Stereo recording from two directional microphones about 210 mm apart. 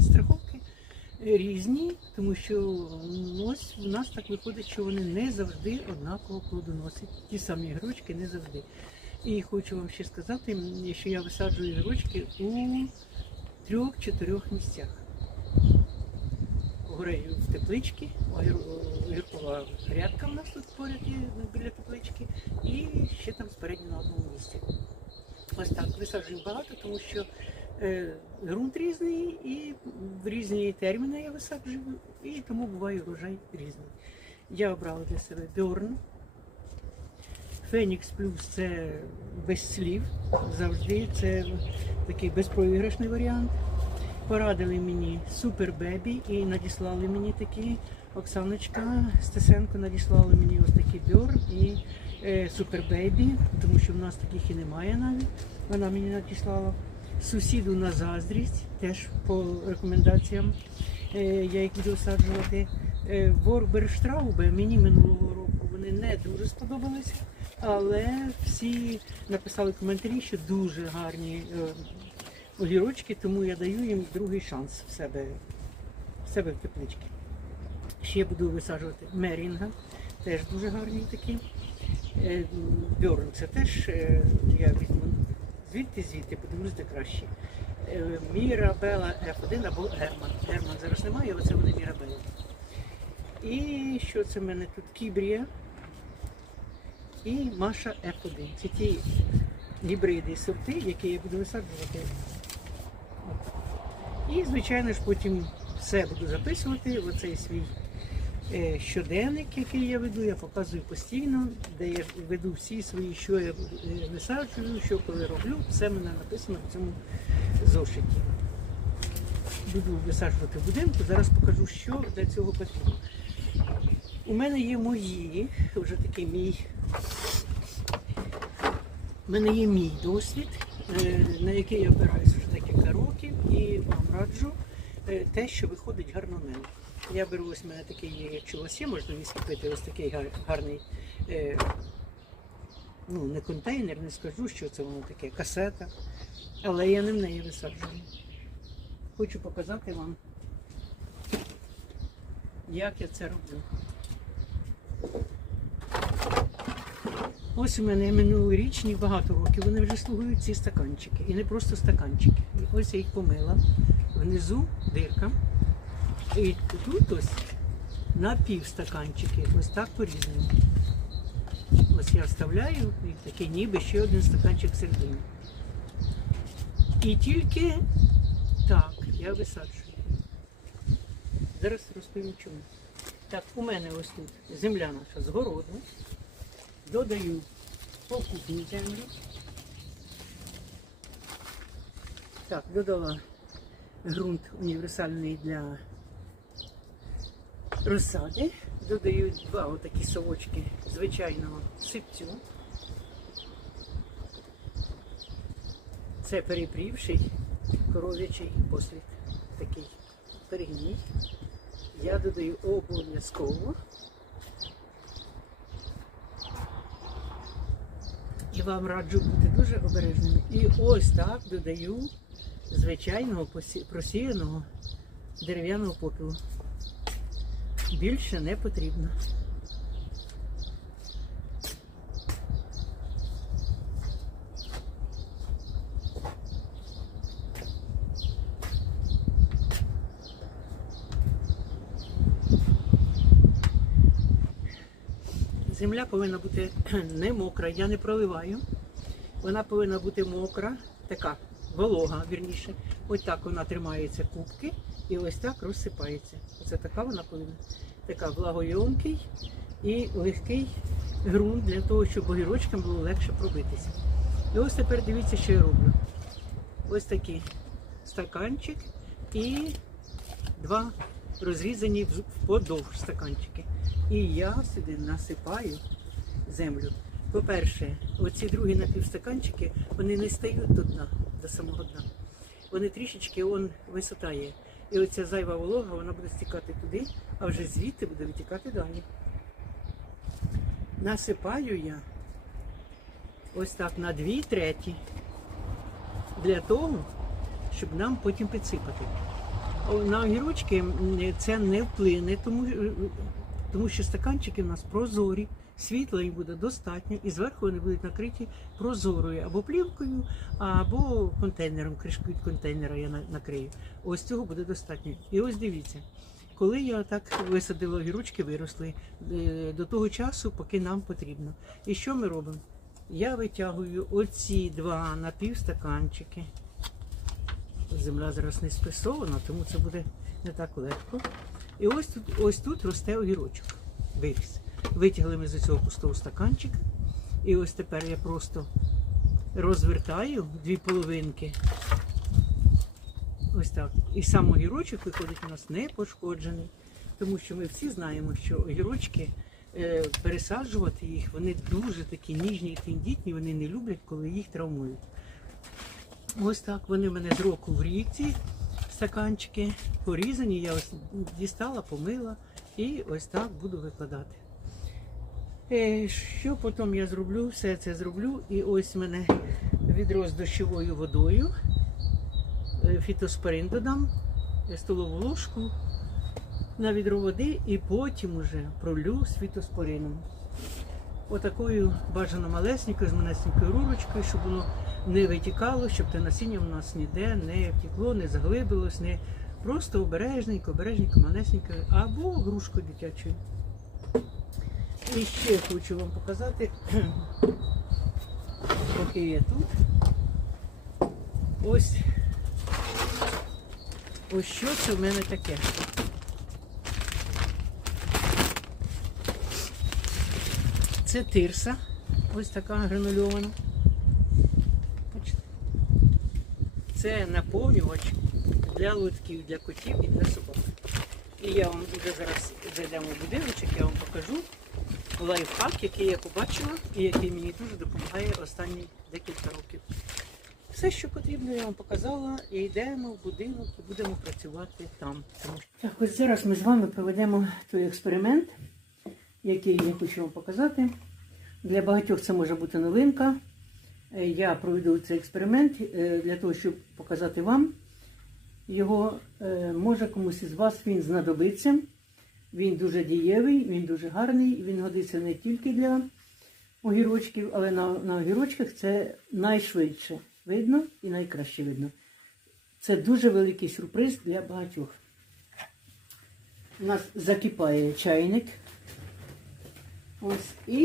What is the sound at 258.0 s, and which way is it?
Speech, 5° right (ahead or behind).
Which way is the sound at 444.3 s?
15° right (ahead or behind).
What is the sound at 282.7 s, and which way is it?
Speech, 10° right (ahead or behind).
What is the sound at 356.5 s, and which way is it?
Speech, centre (ahead or behind).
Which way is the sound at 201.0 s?
10° right (ahead or behind).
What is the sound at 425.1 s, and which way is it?
Speech, centre (ahead or behind).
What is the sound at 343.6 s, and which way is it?
Speech, centre (ahead or behind).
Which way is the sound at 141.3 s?
Centre (ahead or behind).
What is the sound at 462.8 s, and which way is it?
Speech, 20° right (ahead or behind).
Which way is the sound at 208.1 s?
10° right (ahead or behind).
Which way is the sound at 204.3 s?
40° right (ahead or behind).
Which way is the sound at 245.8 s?
5° right (ahead or behind).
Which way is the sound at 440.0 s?
20° right (ahead or behind).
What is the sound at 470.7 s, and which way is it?
Speech, 20° right (ahead or behind).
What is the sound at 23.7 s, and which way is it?
Speech, 5° right (ahead or behind).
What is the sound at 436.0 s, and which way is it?
Speech, 30° right (ahead or behind).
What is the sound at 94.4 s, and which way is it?
Speech, 5° right (ahead or behind).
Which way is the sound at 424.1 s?
Centre (ahead or behind).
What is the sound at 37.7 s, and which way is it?
Speech, 5° right (ahead or behind).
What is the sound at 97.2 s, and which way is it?
Speech, 5° right (ahead or behind).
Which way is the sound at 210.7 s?
35° right (ahead or behind).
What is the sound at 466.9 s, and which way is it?
Speech, 20° right (ahead or behind).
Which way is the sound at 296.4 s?
5° right (ahead or behind).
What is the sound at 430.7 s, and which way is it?
Speech, centre (ahead or behind).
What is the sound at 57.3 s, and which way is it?
Speech, 5° right (ahead or behind).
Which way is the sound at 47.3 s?
5° right (ahead or behind).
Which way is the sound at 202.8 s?
35° right (ahead or behind).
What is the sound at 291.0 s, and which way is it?
Speech, 10° right (ahead or behind).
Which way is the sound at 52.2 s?
5° right (ahead or behind).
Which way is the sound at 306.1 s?
5° right (ahead or behind).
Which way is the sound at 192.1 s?
15° right (ahead or behind).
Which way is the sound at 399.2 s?
55° right (ahead or behind).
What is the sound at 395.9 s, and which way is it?
Speech, 20° right (ahead or behind).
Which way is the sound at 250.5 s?
5° right (ahead or behind).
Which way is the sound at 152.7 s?
5° right (ahead or behind).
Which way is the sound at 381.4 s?
10° right (ahead or behind).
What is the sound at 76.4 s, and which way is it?
Speech, 5° right (ahead or behind).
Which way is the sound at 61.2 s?
5° right (ahead or behind).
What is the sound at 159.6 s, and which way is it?
Speech, centre (ahead or behind).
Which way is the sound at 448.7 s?
15° right (ahead or behind).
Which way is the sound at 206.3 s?
10° right (ahead or behind).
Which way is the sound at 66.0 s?
5° right (ahead or behind).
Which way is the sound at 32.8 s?
5° right (ahead or behind).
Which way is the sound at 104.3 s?
5° right (ahead or behind).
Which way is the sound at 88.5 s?
5° right (ahead or behind).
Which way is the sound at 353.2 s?
Centre (ahead or behind).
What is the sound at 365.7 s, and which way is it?
Speech, 5° right (ahead or behind).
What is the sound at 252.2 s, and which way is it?
Speech, 5° right (ahead or behind).